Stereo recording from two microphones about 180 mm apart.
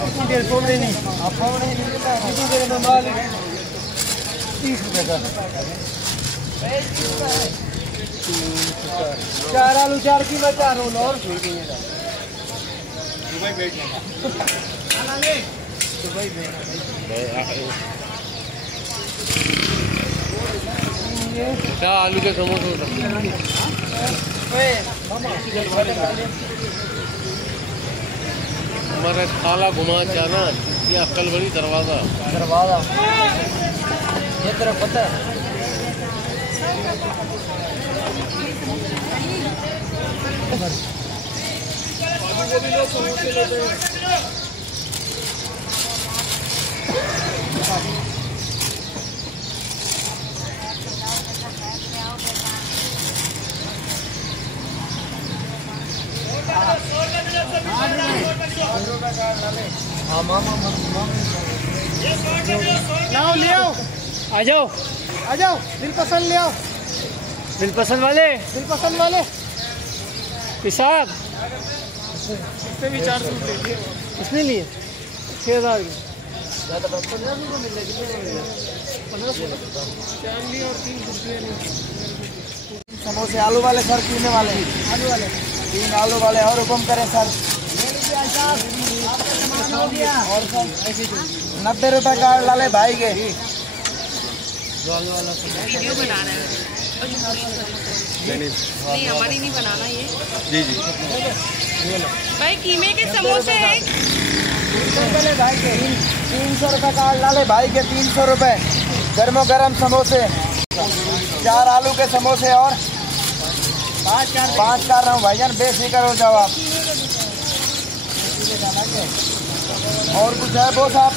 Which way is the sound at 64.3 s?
45° right (ahead or behind).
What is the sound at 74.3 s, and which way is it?
Speech, 45° right (ahead or behind).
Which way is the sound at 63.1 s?
40° right (ahead or behind).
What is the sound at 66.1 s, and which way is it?
Speech, 20° right (ahead or behind).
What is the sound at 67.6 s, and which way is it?
Speech, 45° right (ahead or behind).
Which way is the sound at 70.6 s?
50° right (ahead or behind).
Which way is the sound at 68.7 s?
25° right (ahead or behind).